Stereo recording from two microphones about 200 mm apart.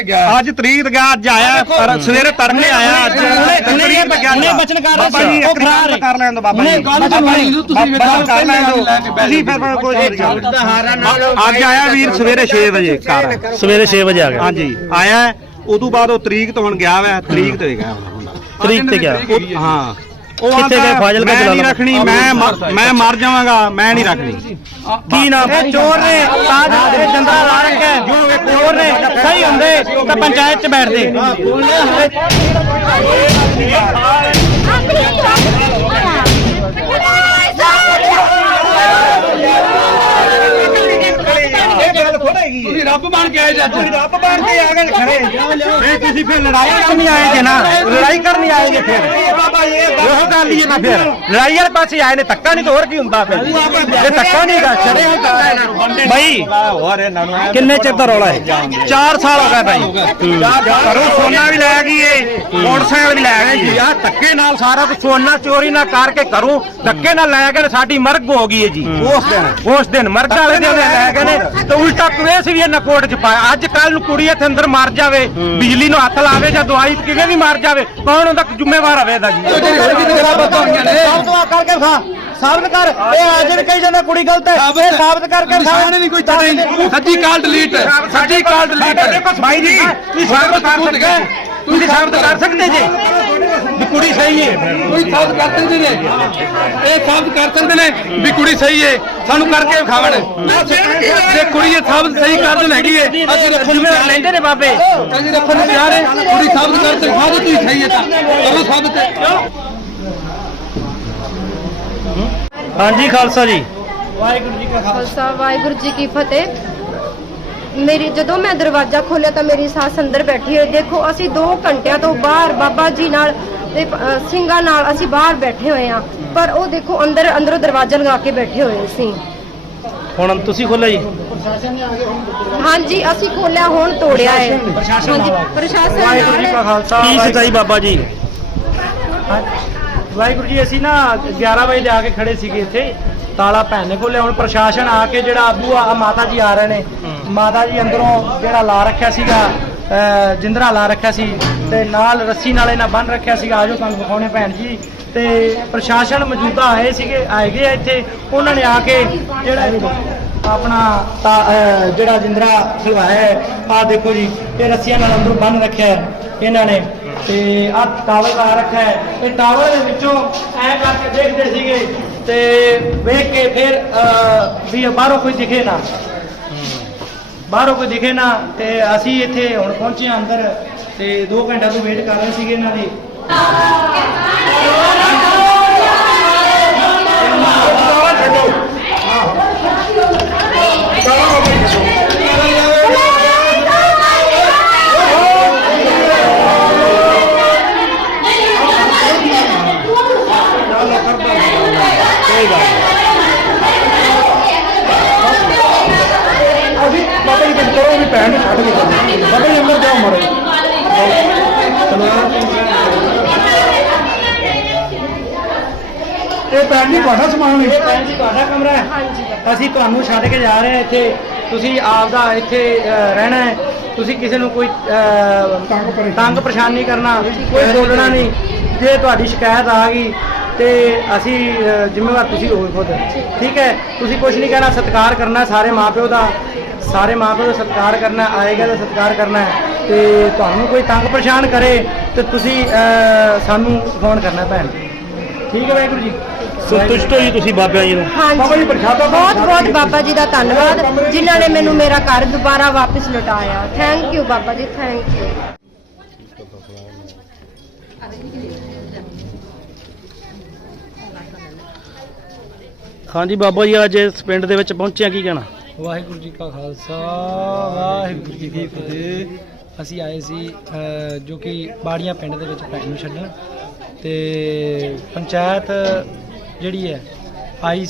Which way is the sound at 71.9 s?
10° right (ahead or behind).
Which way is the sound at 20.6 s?
5° right (ahead or behind).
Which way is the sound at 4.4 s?
35° left (ahead or behind).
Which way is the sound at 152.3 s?
Centre (ahead or behind).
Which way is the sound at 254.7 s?
10° right (ahead or behind).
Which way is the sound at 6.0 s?
5° right (ahead or behind).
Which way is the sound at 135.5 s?
50° left (ahead or behind).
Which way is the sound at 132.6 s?
5° right (ahead or behind).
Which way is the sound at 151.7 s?
15° left (ahead or behind).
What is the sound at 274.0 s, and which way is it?
Speech, 5° right (ahead or behind).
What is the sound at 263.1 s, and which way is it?
Speech, 5° right (ahead or behind).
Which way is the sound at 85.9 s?
15° right (ahead or behind).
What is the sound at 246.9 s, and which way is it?
A woman's voice, 10° right (ahead or behind).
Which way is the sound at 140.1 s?
10° right (ahead or behind).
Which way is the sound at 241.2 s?
5° right (ahead or behind).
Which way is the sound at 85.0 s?
15° left (ahead or behind).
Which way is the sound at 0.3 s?
5° left (ahead or behind).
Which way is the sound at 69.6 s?
10° right (ahead or behind).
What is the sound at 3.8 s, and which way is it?
A man's voice, 50° left (ahead or behind).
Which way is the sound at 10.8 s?
55° left (ahead or behind).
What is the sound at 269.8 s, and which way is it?
Speech, centre (ahead or behind).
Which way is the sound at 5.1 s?
5° right (ahead or behind).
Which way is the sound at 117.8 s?
Centre (ahead or behind).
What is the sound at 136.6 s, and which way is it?
A woman's voice, 5° right (ahead or behind).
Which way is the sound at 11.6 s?
5° right (ahead or behind).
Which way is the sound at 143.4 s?
Centre (ahead or behind).